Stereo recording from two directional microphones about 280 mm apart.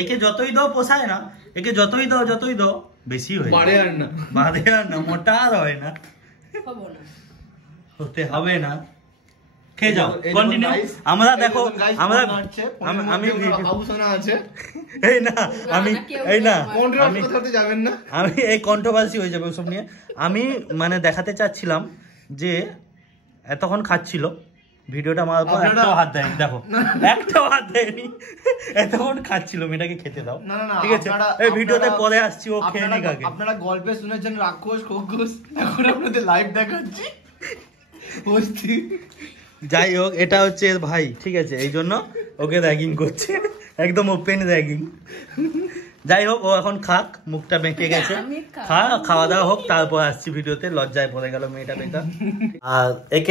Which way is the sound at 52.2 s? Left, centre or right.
Left.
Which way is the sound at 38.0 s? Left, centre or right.
Left.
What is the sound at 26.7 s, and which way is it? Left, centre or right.
A man's voice, left.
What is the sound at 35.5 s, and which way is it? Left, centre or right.
Speech, left.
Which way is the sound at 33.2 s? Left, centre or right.
Left.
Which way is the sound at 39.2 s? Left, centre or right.
Centre.